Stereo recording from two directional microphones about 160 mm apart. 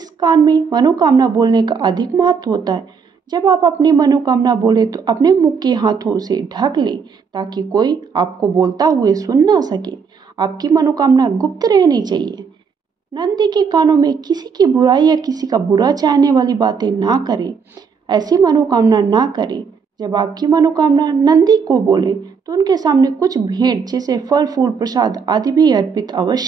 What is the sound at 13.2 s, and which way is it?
Speech, 25° right (ahead or behind).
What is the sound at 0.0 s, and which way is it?
A woman's voice, 25° right (ahead or behind).